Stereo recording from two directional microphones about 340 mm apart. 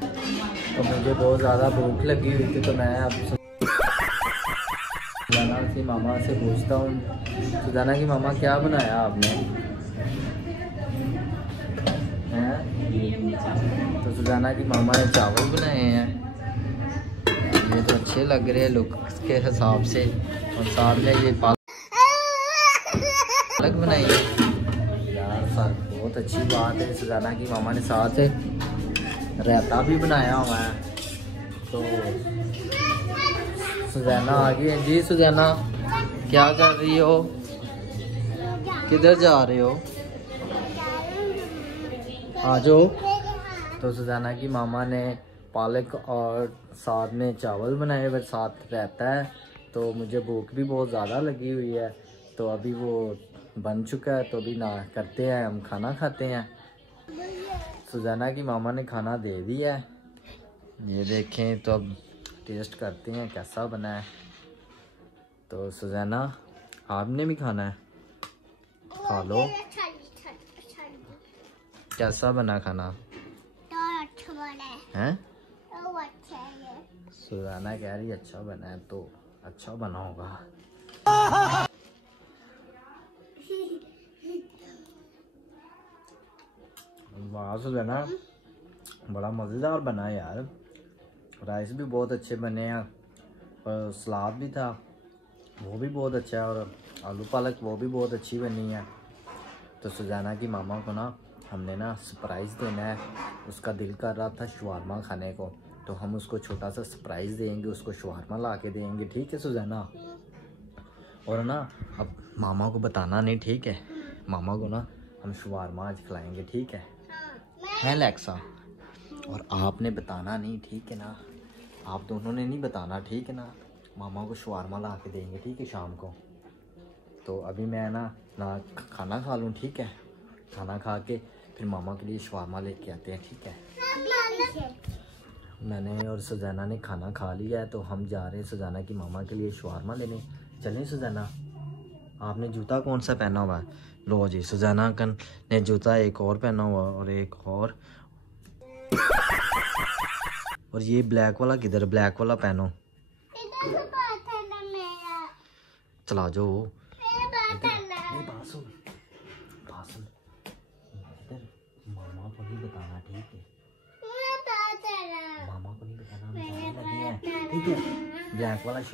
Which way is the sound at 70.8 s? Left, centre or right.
Left.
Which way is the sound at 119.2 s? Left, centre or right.
Centre.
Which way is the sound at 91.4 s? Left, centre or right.
Centre.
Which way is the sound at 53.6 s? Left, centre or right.
Centre.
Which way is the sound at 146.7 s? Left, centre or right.
Right.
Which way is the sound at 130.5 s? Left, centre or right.
Centre.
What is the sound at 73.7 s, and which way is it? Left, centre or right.
Music, centre.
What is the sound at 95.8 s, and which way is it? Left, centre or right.
Speech, centre.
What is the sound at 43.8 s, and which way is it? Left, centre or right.
Speech, centre.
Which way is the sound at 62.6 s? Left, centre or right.
Centre.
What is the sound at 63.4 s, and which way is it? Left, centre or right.
Speech, centre.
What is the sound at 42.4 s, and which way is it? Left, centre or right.
Speech, centre.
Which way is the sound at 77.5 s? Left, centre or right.
Centre.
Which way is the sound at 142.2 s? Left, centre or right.
Centre.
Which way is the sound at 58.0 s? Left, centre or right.
Centre.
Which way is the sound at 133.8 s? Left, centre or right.
Left.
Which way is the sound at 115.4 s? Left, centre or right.
Centre.